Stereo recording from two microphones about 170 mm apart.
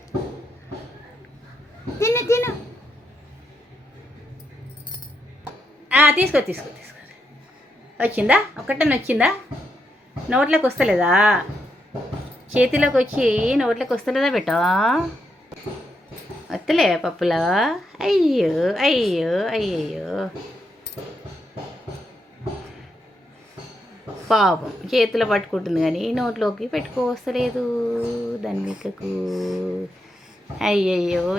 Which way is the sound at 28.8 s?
5° right (ahead or behind).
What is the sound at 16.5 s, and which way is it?
A woman's voice, centre (ahead or behind).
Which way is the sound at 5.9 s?
10° right (ahead or behind).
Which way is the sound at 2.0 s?
15° left (ahead or behind).